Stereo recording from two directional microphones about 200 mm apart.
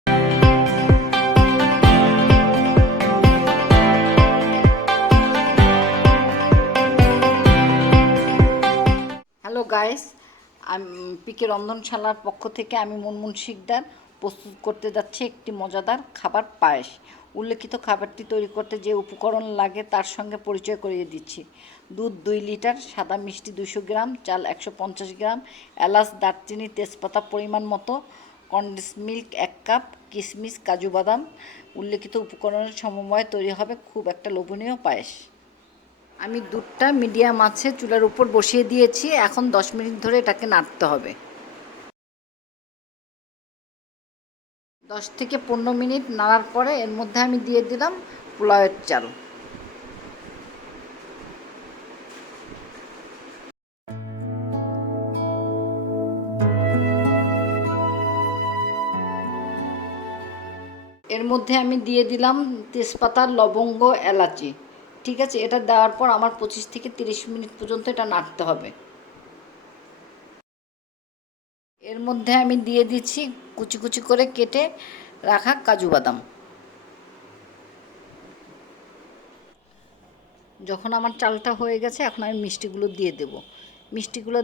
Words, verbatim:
Hello guys, আমি পিকে রন্ধনশালার পক্ষ থেকে আমি মুনমুন শিকদার প্রস্তুত করতে যাচ্ছি একটি মজাদার খাবার পায়েস। উল্লেখিত খাবারটি তৈরি করতে যে উপকরণ লাগে তার সঙ্গে পরিচয় করিয়ে দিচ্ছি। দুধ দুই লিটার, সাদা মিষ্টি দুশো গ্রাম, চাল একশো পঞ্চাশ গ্রাম, এলাচ, দারচিনি, তেজপাতা পরিমাণ মতো, কনডেন্স মিল্ক এক কাপ, কিশমিশ, কাজু বাদাম। উল্লেখিত উপকরণের সমন্বয়ে তৈরি হবে খুব একটা লোভনীয় পায়েস। আমি দুধটা মিডিয়াম আছে চুলার উপর বসিয়ে দিয়েছি। এখন দশ মিনিট ধরে এটাকে নাড়তে হবে। দশ থেকে পনেরো মিনিট নাড়ার পরে এর মধ্যে আমি দিয়ে দিলাম পোলাওয়ের চাল। এর মধ্যে আমি দিয়ে দিলাম তেজপাতা, লবঙ্গ, এলাচি। ঠিক আছে, এটা দেওয়ার পর আমার পঁচিশ থেকে তিরিশ মিনিট পর্যন্ত এটা নাড়তে হবে। এর মধ্যে আমি দিয়ে দিচ্ছি কুচি কুচি করে কেটে রাখা কাজু বাদাম। যখন আমার চালটা হয়ে গেছে এখন আমি মিষ্টিগুলো দিয়ে দেব। মিষ্টিগুলো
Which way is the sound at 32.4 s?
40° left (ahead or behind).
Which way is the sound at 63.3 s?
30° left (ahead or behind).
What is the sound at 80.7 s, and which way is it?
A woman's voice, 35° left (ahead or behind).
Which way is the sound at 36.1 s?
40° left (ahead or behind).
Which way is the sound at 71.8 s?
40° left (ahead or behind).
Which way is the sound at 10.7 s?
15° left (ahead or behind).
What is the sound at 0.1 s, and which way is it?
Music, centre (ahead or behind).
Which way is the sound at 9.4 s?
10° left (ahead or behind).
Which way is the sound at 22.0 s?
30° left (ahead or behind).